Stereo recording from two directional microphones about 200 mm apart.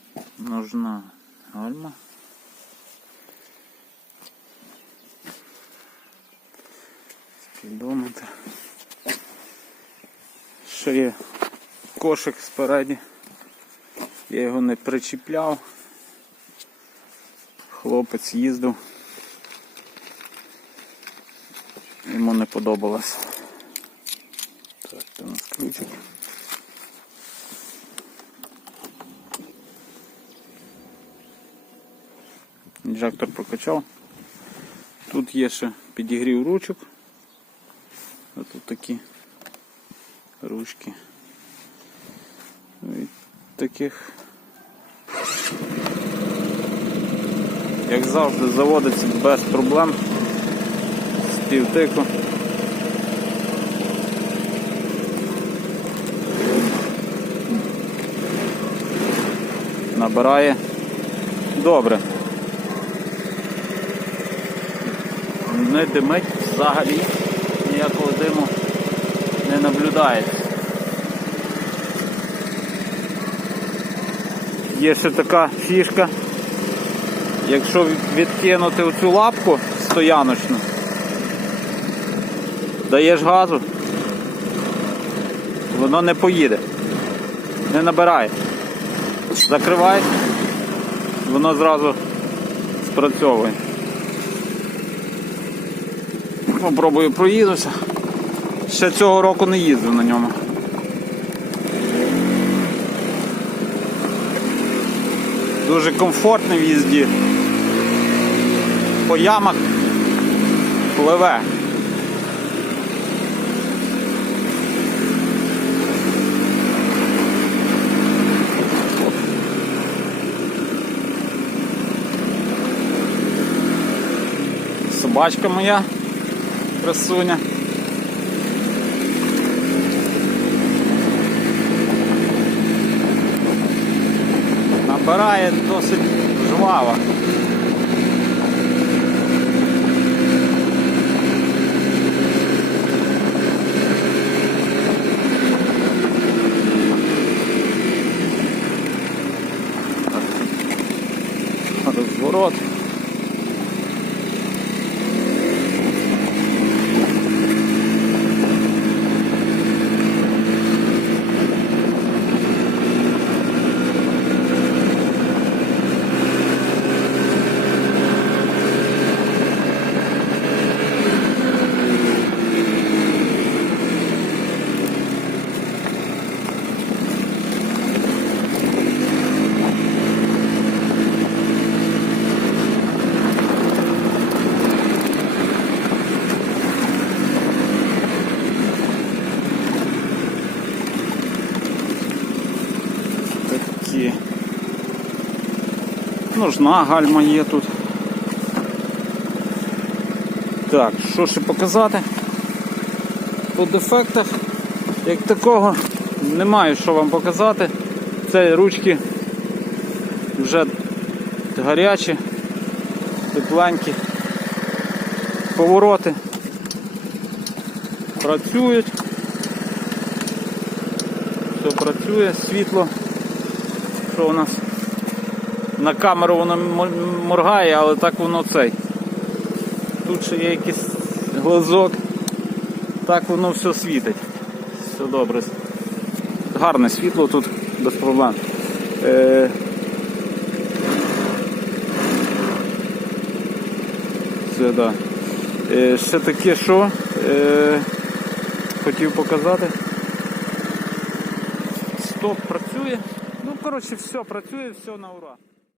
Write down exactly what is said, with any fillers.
ножна гальма. Спідометр. Ще є кошик спереді. Я його не причіпляв. Хлопець їздив. Йому не подобалось. Так, це у нас ключик. Інжектор прокачав. Тут є ще підігрів ручок. Ось тут такі ручки. І таких, як завжди, заводиться без проблем. З півтику. Набирає добре. Не димить взагалі, ніякого диму не наблюдається. Є ще така фішка, якщо відкинути оцю лапку стояночну, даєш газу, воно не поїде, не набирає. Закриваєш, воно зразу спрацьовує. Попробую проїдуся. Ще цього року не їздив на ньому. Дуже комфортний в їзді. По ямах пливе. Собачка моя, красуня. Набирає досить жваво. Розворот. Ножна гальма є тут. Так, що ще показати? По дефектах, як такого, немає що вам показати. Це ручки вже гарячі, тепленькі. Повороти працюють. Все працює, світло. Що у нас? На камеру воно моргає, але так воно цей. Тут ще є якийсь глазок. Так воно все світить. Все добре. Гарне світло тут, без проблем. Е... Все, да. Е, ще таке, що е... хотів показати. Стоп працює. Ну, коротше, все працює, все на ура.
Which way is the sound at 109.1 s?
Centre (ahead or behind).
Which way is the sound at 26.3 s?
55° left (ahead or behind).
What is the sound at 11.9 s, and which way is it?
Speech, centre (ahead or behind).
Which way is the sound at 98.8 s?
Centre (ahead or behind).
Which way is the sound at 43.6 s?
5° right (ahead or behind).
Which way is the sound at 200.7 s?
10° right (ahead or behind).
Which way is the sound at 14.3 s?
10° right (ahead or behind).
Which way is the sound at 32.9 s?
Centre (ahead or behind).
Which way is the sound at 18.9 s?
55° left (ahead or behind).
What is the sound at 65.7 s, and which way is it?
Speech, 5° right (ahead or behind).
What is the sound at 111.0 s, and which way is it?
Speech, centre (ahead or behind).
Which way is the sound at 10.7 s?
10° right (ahead or behind).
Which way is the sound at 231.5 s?
30° right (ahead or behind).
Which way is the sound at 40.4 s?
Centre (ahead or behind).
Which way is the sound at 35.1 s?
Centre (ahead or behind).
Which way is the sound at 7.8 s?
Centre (ahead or behind).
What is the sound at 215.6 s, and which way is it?
Speech, 10° right (ahead or behind).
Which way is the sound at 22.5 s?
10° left (ahead or behind).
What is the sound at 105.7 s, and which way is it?
Speech, centre (ahead or behind).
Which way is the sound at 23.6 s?
35° left (ahead or behind).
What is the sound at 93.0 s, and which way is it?
Speech, 5° right (ahead or behind).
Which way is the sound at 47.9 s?
Centre (ahead or behind).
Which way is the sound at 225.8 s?
5° right (ahead or behind).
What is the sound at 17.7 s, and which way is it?
Speech, 15° left (ahead or behind).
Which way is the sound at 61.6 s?
Centre (ahead or behind).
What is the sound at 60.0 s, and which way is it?
Speech, centre (ahead or behind).